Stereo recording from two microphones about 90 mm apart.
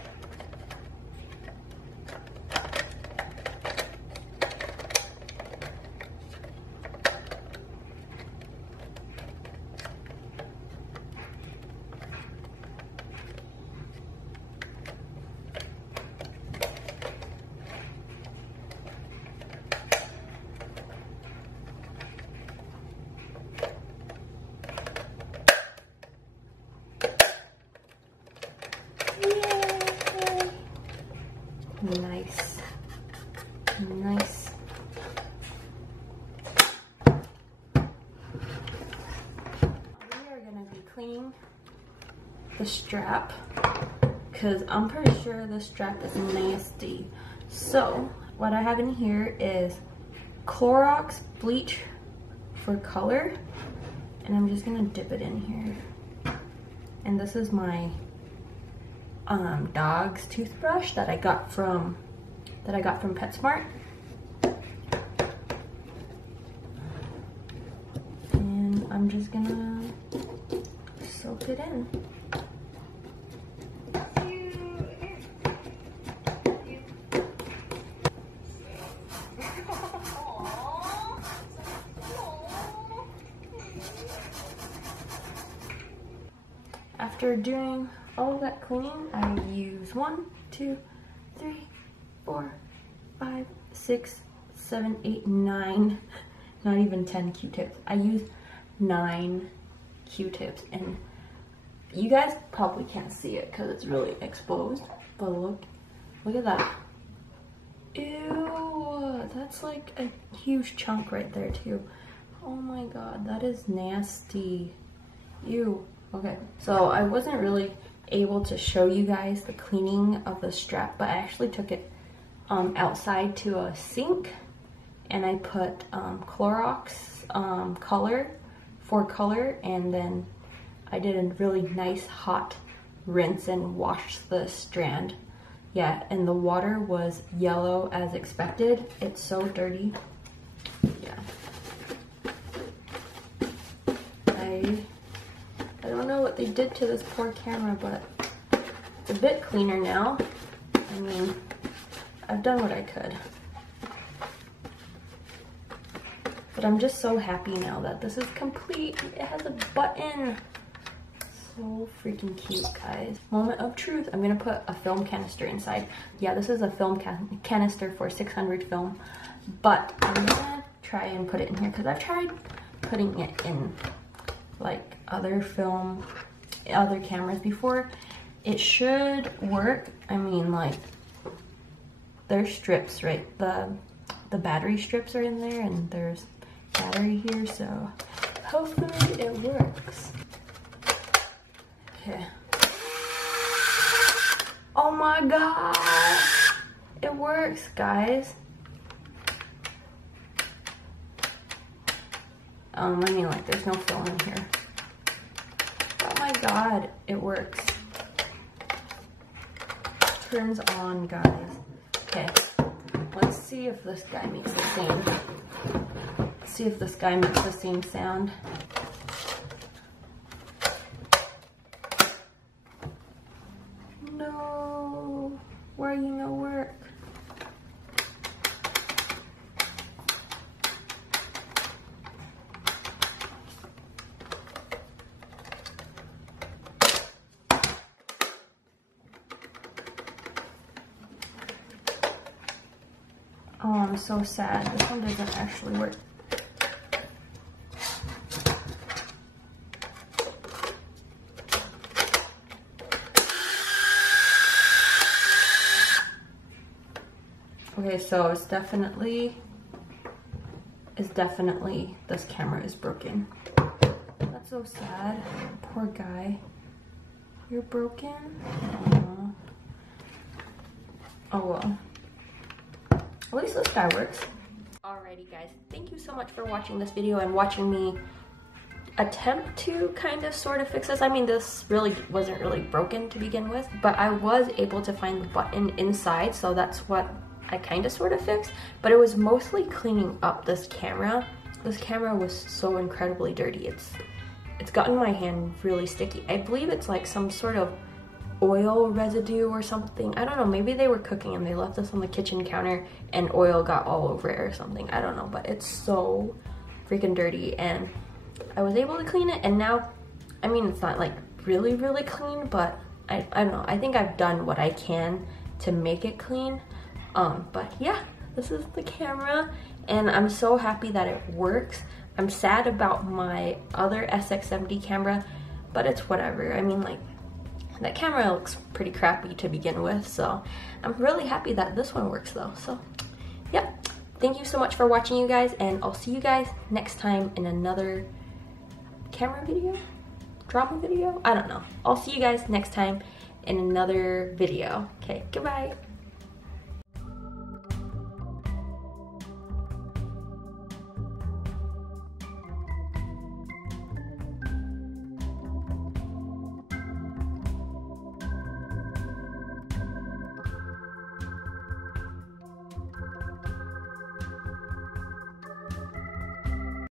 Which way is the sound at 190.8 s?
10° right (ahead or behind).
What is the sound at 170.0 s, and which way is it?
A woman's voice, 10° left (ahead or behind).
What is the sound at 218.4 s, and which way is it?
Drawer open or close, 15° right (ahead or behind).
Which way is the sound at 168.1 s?
20° left (ahead or behind).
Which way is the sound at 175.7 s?
20° left (ahead or behind).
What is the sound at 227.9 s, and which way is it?
Typewriter, 10° right (ahead or behind).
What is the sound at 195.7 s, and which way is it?
Speech, 5° right (ahead or behind).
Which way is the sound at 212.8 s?
15° right (ahead or behind).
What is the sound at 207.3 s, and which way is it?
Speech, 10° right (ahead or behind).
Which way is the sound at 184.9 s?
20° left (ahead or behind).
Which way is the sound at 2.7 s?
5° left (ahead or behind).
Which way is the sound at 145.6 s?
Centre (ahead or behind).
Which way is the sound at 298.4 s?
10° left (ahead or behind).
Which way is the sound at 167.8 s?
5° left (ahead or behind).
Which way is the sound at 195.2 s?
20° left (ahead or behind).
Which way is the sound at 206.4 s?
15° right (ahead or behind).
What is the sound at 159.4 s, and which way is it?
Speech, 10° left (ahead or behind).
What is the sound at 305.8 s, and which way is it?
Speech, 15° left (ahead or behind).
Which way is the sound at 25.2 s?
10° right (ahead or behind).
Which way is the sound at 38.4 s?
5° right (ahead or behind).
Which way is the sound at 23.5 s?
15° right (ahead or behind).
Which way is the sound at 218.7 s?
5° right (ahead or behind).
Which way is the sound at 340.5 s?
Centre (ahead or behind).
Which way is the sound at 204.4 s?
10° right (ahead or behind).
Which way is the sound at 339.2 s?
5° left (ahead or behind).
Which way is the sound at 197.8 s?
15° left (ahead or behind).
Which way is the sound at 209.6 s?
10° right (ahead or behind).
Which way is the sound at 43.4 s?
20° right (ahead or behind).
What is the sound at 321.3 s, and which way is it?
A woman's voice, 5° left (ahead or behind).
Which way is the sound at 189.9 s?
5° right (ahead or behind).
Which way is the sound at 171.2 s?
10° right (ahead or behind).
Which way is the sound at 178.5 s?
20° right (ahead or behind).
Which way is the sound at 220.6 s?
5° right (ahead or behind).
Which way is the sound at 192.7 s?
10° right (ahead or behind).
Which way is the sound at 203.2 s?
15° right (ahead or behind).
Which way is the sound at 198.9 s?
15° right (ahead or behind).